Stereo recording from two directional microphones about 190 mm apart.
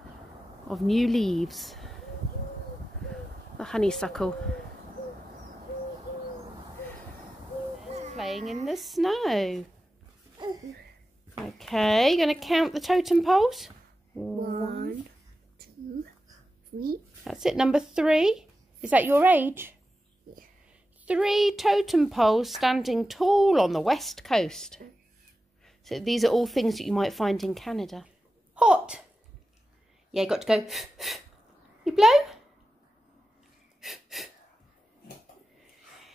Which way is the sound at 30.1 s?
Centre (ahead or behind).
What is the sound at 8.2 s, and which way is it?
A woman's voice, centre (ahead or behind).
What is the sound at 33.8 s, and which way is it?
Gasp, centre (ahead or behind).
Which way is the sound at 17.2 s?
Centre (ahead or behind).